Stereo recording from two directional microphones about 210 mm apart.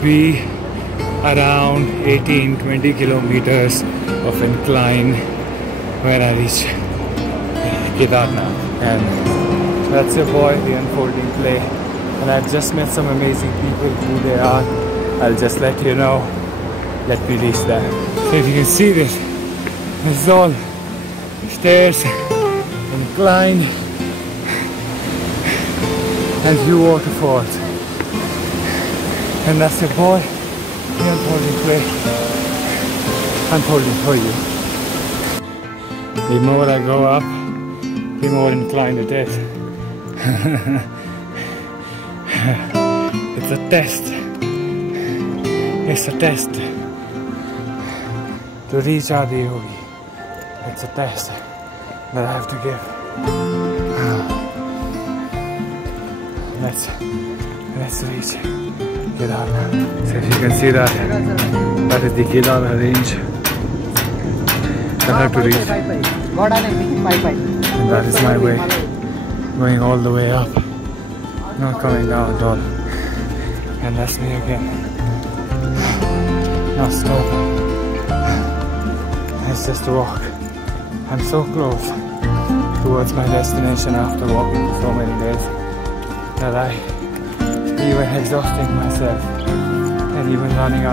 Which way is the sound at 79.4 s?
15° right (ahead or behind).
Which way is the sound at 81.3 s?
15° right (ahead or behind).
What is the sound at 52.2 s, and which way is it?
Speech, 15° right (ahead or behind).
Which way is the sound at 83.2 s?
15° right (ahead or behind).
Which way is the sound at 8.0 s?
35° right (ahead or behind).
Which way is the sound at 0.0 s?
40° right (ahead or behind).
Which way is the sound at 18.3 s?
30° right (ahead or behind).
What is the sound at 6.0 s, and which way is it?
Speech, 35° right (ahead or behind).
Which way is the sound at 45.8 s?
35° right (ahead or behind).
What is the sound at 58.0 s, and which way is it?
Speech, 10° right (ahead or behind).